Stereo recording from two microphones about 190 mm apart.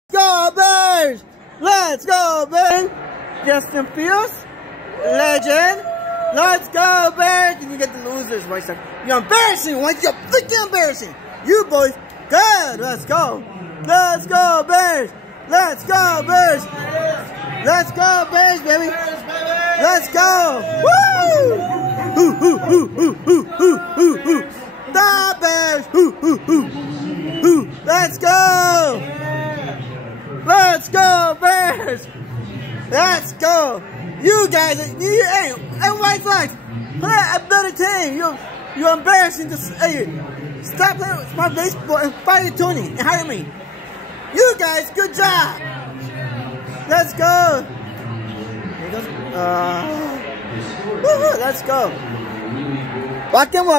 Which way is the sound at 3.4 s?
10° left (ahead or behind).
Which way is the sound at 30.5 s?
10° left (ahead or behind).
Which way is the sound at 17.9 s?
25° left (ahead or behind).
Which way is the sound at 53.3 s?
20° right (ahead or behind).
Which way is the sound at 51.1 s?
15° left (ahead or behind).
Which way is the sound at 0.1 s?
10° right (ahead or behind).